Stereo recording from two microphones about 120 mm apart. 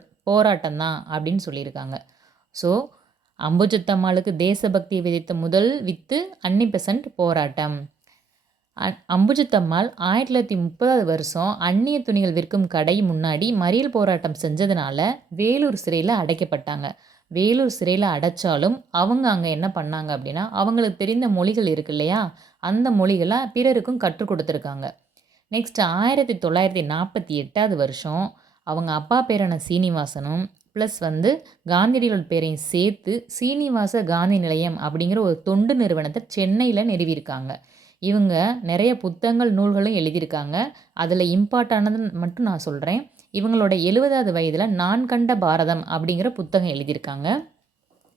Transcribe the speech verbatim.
போராட்டம் தான் அப்படின்னு சொல்லியிருக்காங்க. ஸோ அம்புஜத்தம்மாளுக்கு தேசபக்தியை விதைத்த முதல் வித்து அன்னி பெசன்ட் போராட்டம். அம்புஜத்தம்மாள் ஆயிரத்தி தொள்ளாயிரத்தி முப்பதாவது வருஷம் அந்நிய துணிகள் விற்கும் கடை முன்னாடி மறியல் போராட்டம் செஞ்சதுனால வேலூர் சிறையில் அடைக்கப்பட்டாங்க. வேலூர் சிறையில் அடைச்சாலும் அவங்க அங்கே என்ன பண்ணாங்க அப்படின்னா, அவங்களுக்கு தெரிந்த மொழிகள் இருக்கு இல்லையா, அந்த மொழிகளை பிறருக்கும் கற்றுக் கொடுத்துருக்காங்க. நெக்ஸ்ட் ஆயிரத்தி தொள்ளாயிரத்தி நாற்பத்தி எட்டாவது வருஷம் அவங்க அப்பா பேரான சீனிவாசனும் ப்ளஸ் வந்து காந்தியடிகளோட பேரையும் சேர்த்து சீனிவாச காந்தி நிலையம் அப்படிங்கிற ஒரு தொண்டு நிறுவனத்தை சென்னையில் நிறுவியிருக்காங்க. இவங்க நிறைய புத்தகங்கள் நூல்களும் எழுதியிருக்காங்க. அதில் இம்பார்ட்டானது மட்டும் நான் சொல்கிறேன். இவங்களோட எழுபதாவது வயதில் நான் கண்ட பாரதம் அப்படிங்கிற புத்தகம் எழுதியிருக்காங்க.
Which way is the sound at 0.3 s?
35° right (ahead or behind).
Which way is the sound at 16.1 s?
35° right (ahead or behind).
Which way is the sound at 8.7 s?
35° right (ahead or behind).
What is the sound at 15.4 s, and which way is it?
Speech, 20° right (ahead or behind).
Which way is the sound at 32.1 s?
35° right (ahead or behind).